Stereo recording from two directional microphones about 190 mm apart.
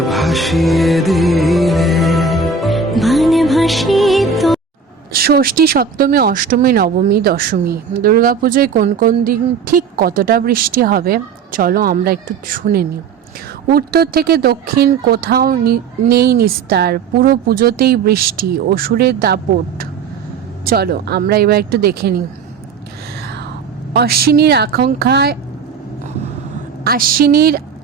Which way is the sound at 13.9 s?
55° right (ahead or behind).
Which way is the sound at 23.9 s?
55° right (ahead or behind).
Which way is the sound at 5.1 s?
50° right (ahead or behind).